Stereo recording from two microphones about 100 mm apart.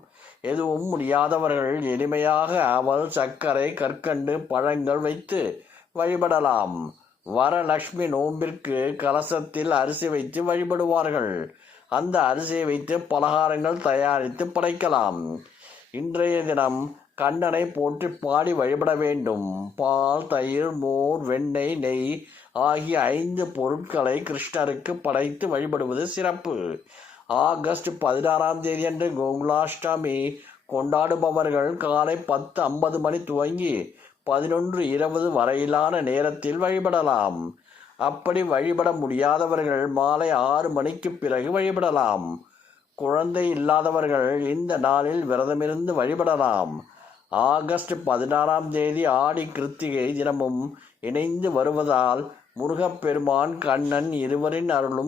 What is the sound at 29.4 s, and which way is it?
Speech, 20° right (ahead or behind).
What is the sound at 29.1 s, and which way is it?
Speech, 5° left (ahead or behind).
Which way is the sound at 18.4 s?
20° right (ahead or behind).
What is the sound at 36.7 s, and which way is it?
Speech, 15° right (ahead or behind).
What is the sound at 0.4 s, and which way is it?
Speech, 15° right (ahead or behind).